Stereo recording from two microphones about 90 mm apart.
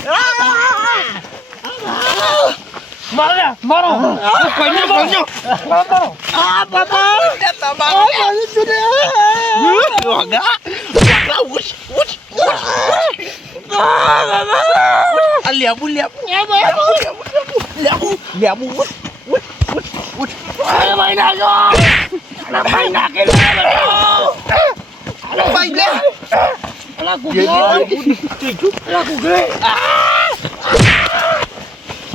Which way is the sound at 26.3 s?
30° right (ahead or behind).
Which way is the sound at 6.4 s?
25° left (ahead or behind).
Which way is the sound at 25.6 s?
15° right (ahead or behind).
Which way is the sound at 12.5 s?
5° right (ahead or behind).